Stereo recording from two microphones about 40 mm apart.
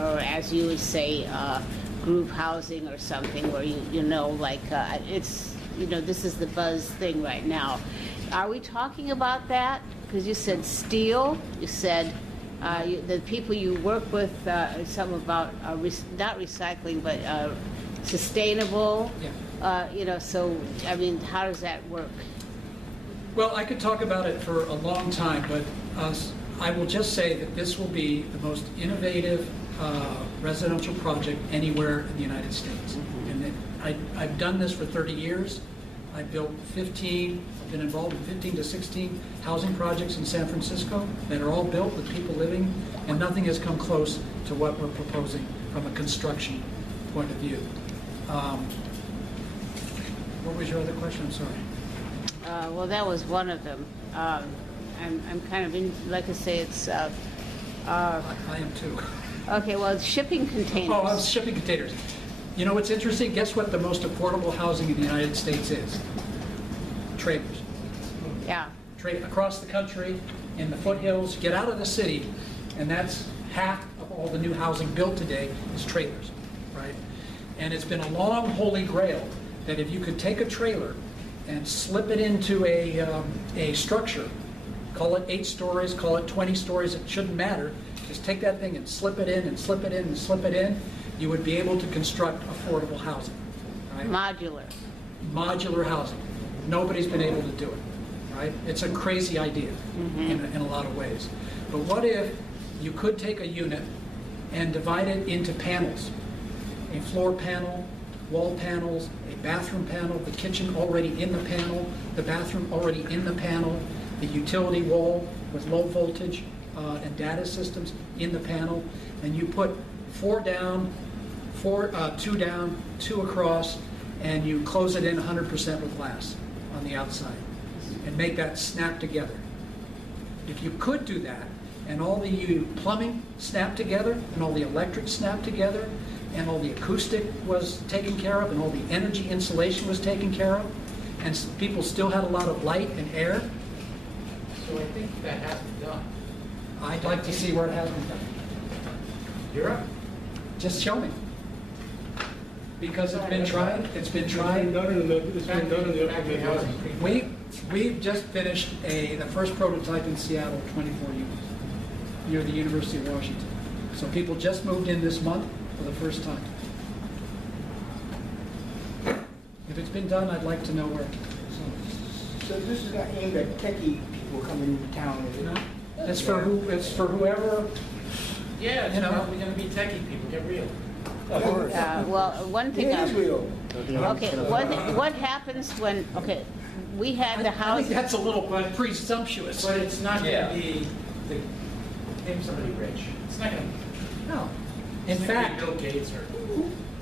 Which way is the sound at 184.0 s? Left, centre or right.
Right.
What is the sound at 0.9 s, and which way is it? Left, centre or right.
A woman's voice, right.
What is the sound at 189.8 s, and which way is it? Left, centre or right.
A man's voice, centre.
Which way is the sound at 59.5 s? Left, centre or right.
Right.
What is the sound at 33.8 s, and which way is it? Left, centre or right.
A man's voice, centre.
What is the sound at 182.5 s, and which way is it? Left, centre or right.
A woman's voice, right.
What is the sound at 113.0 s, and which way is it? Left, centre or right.
Speech, centre.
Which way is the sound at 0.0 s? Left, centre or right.
Right.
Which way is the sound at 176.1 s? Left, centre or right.
Centre.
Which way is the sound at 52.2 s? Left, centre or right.
Right.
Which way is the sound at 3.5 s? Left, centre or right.
Right.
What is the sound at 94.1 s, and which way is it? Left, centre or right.
A man's voice, right.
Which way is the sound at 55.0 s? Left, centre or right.
Right.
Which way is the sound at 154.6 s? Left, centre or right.
Centre.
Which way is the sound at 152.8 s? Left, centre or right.
Centre.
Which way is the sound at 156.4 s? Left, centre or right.
Centre.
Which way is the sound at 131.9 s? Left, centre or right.
Centre.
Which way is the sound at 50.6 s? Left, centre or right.
Centre.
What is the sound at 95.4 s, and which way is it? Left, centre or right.
Speech, centre.